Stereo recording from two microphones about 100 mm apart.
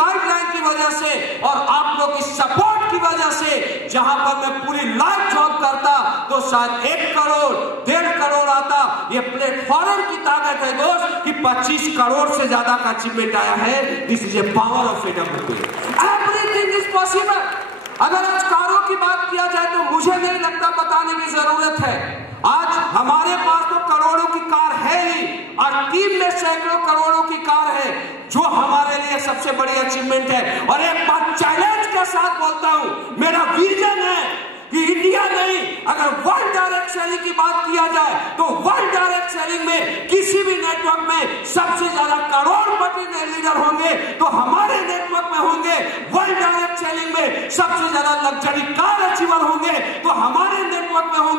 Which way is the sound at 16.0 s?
20° right (ahead or behind).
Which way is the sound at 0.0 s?
20° right (ahead or behind).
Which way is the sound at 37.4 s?
20° right (ahead or behind).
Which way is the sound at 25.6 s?
30° right (ahead or behind).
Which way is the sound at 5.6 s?
30° right (ahead or behind).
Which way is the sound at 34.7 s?
25° right (ahead or behind).